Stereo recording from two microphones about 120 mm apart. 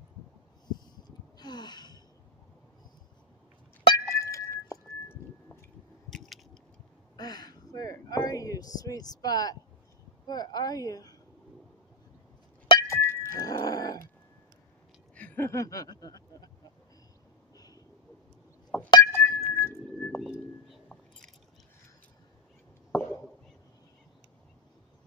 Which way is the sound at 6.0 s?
Centre (ahead or behind).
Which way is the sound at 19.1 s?
20° left (ahead or behind).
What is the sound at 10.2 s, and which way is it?
A woman's voice, 35° left (ahead or behind).